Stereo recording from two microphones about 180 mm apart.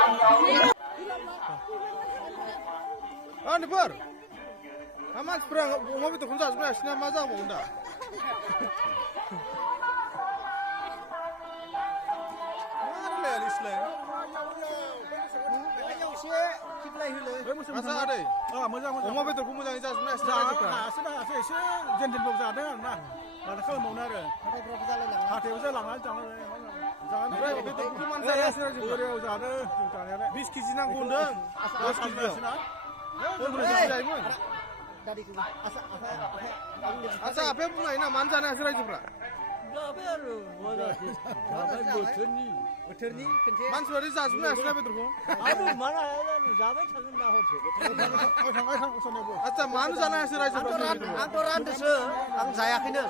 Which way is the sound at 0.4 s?
60° right (ahead or behind).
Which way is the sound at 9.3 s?
30° left (ahead or behind).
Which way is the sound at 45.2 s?
55° right (ahead or behind).